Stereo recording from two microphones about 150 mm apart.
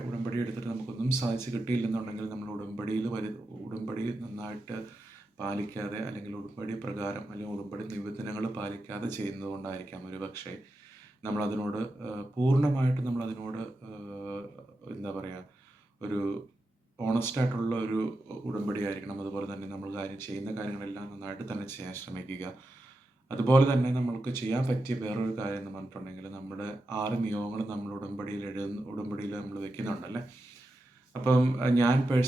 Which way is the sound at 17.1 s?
15° left (ahead or behind).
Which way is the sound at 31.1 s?
15° left (ahead or behind).